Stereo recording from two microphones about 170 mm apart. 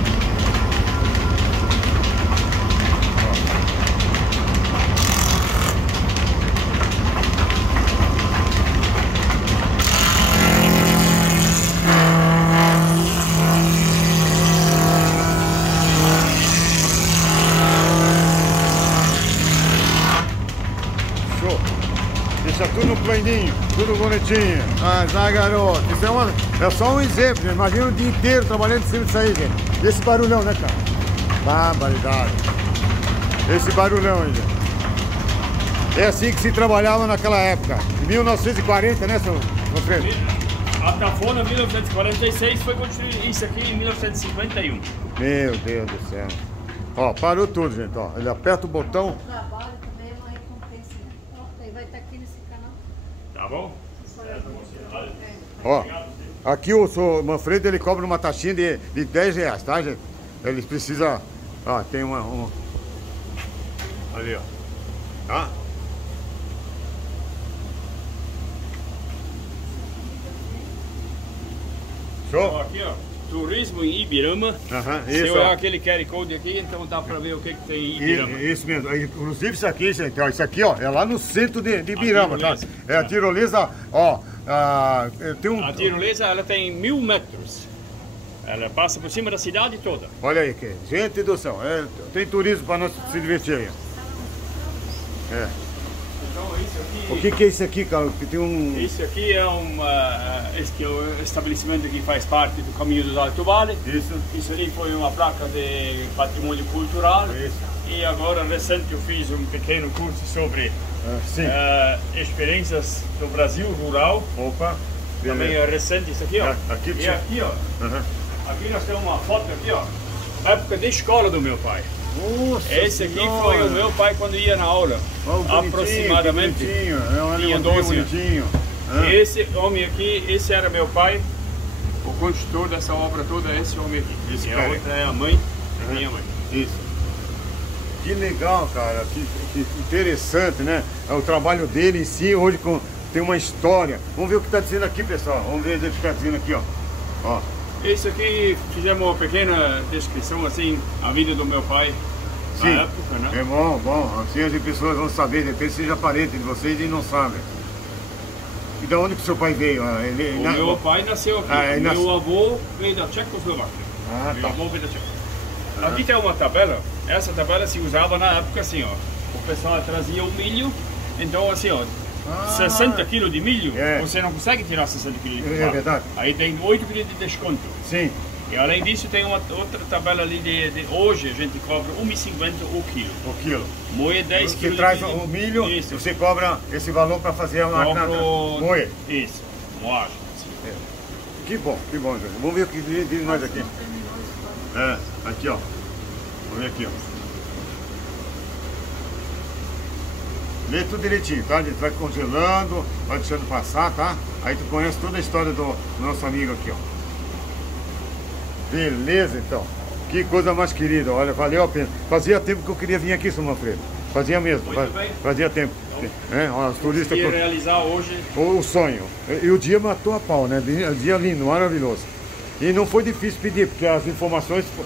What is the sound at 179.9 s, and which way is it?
Speech, 50° right (ahead or behind).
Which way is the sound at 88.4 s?
45° right (ahead or behind).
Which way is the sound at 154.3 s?
Centre (ahead or behind).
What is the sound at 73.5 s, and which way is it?
Speech, 30° right (ahead or behind).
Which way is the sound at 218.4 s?
5° right (ahead or behind).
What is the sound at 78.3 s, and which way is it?
Speech, 10° left (ahead or behind).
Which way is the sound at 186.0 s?
Centre (ahead or behind).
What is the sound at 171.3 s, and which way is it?
Speech, 40° right (ahead or behind).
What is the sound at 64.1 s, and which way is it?
Speech, centre (ahead or behind).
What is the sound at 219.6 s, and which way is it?
A man's voice, 5° left (ahead or behind).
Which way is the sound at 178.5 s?
40° right (ahead or behind).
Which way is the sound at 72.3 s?
Centre (ahead or behind).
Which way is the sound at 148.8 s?
35° right (ahead or behind).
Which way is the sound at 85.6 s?
45° right (ahead or behind).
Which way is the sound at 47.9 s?
20° left (ahead or behind).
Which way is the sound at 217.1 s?
60° left (ahead or behind).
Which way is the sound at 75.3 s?
35° right (ahead or behind).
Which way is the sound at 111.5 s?
55° left (ahead or behind).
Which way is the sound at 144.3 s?
5° left (ahead or behind).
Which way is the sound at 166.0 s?
50° right (ahead or behind).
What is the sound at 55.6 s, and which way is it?
A man's voice, 5° right (ahead or behind).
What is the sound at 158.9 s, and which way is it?
Speech, centre (ahead or behind).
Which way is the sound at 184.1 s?
50° right (ahead or behind).